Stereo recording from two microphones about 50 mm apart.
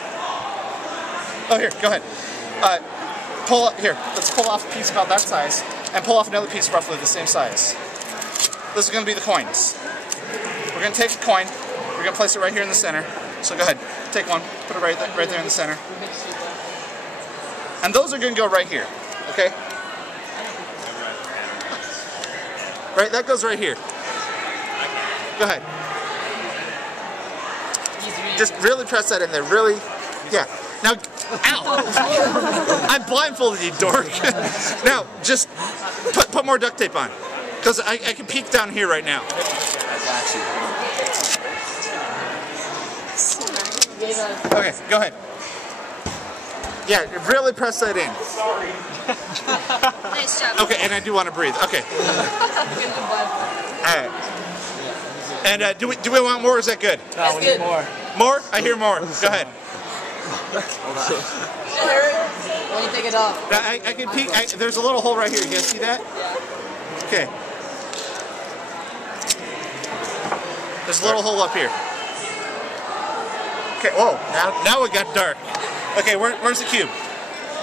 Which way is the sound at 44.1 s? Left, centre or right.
Centre.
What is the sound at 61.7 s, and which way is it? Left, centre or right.
Speech, left.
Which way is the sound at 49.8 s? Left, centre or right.
Left.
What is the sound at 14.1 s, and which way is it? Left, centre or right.
Speech, right.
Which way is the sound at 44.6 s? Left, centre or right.
Left.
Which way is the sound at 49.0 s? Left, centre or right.
Left.